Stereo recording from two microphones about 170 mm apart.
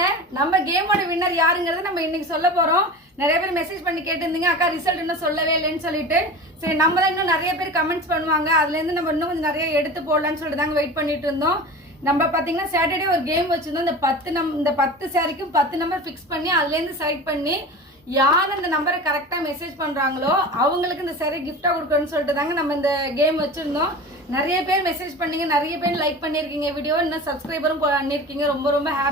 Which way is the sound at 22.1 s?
15° right (ahead or behind).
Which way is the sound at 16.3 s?
20° right (ahead or behind).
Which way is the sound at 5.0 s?
20° right (ahead or behind).